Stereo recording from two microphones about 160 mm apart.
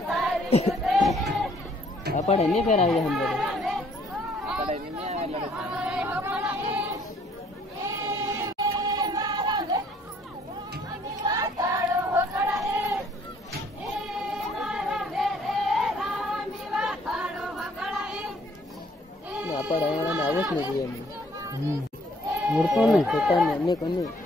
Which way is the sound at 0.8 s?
Centre (ahead or behind).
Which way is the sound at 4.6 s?
40° right (ahead or behind).